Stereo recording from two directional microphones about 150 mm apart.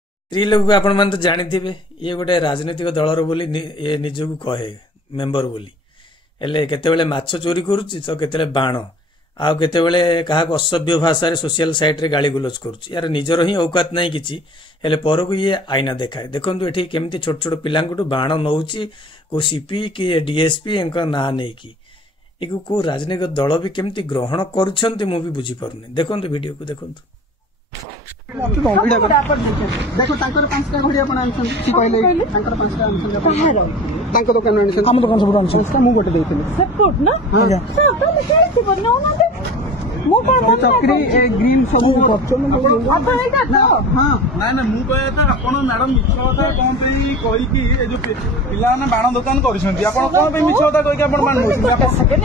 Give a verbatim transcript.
स्त्रीलोक को आपण मैंने तो जानी ये गोटे राजनीतिक दलर बोली ये निजक कहे मेंबर बोली हेले केतेबेले माछ चोरी करुच्ची तो केतेबेले बाण आउ केतेबेले क्या असभ्य भाषा सोशल साइट रे गाली गुलज करुच्ची यार निजर ही औकात नहीं किछि हेले पर को ये आईना देखाए देखंतु एठी केमती छोट छोट पिलांकटू बाण नौची को सीपी कि डीएसपी एंका ना नहीं की इको को राजनीतिक दल भी केमती ग्रहण करुछंती मु भी बुझी पारुनी देखंतु वीडियो को देखंतु देखो तांकर पांचटा घड़ी आपण आनछन सी कहले तांकर पांचटा आनछन आपण तांकर दुकान आनछन हम दुकान सब आनछन मु गोटे देथिले सपोर्ट ना हां सर तो केसी बनो ना मु का चक्री ए ग्रीन सब आपण एटा तो हां ना ना मु कहया त आपण मैडम मिछता कोन पे कहि कि ए जो पिला ना बाण दुकान करिसंती आपण कोन पे मिछता कहि कि आपण बाण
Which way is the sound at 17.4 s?
35° left (ahead or behind).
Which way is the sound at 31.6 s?
45° left (ahead or behind).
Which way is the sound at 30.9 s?
25° left (ahead or behind).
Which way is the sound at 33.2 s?
45° left (ahead or behind).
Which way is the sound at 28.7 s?
5° left (ahead or behind).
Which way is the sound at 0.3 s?
30° left (ahead or behind).